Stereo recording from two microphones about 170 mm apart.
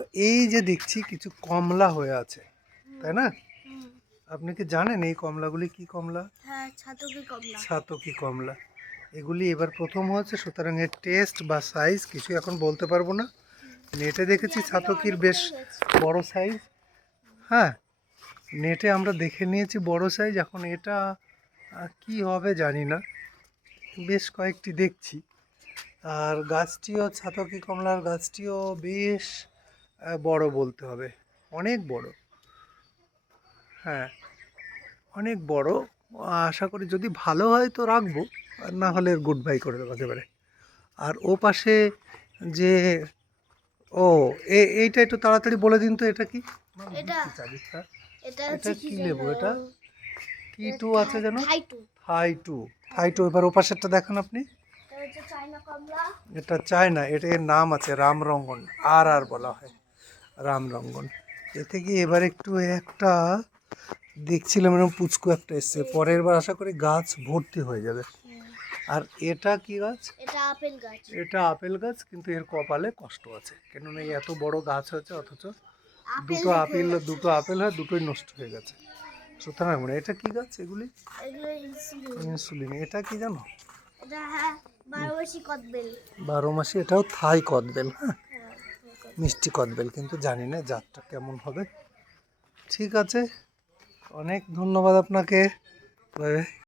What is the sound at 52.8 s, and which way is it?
Speech, 20° right (ahead or behind).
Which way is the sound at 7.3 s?
10° left (ahead or behind).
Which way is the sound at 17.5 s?
10° right (ahead or behind).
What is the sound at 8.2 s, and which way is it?
Speech, 30° left (ahead or behind).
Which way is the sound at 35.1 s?
Centre (ahead or behind).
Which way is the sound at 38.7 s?
Centre (ahead or behind).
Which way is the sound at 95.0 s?
20° right (ahead or behind).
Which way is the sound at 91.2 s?
10° left (ahead or behind).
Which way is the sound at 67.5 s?
10° left (ahead or behind).